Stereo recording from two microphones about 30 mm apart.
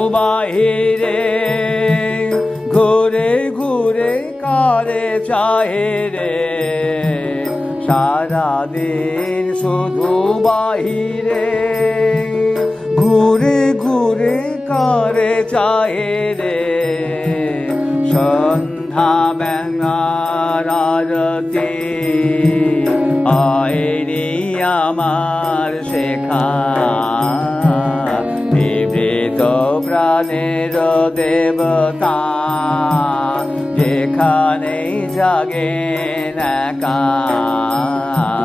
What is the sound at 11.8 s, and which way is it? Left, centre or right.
Music, centre.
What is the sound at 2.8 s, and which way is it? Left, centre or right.
Music, left.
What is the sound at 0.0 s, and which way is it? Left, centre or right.
Music, left.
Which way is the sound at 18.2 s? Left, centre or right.
Left.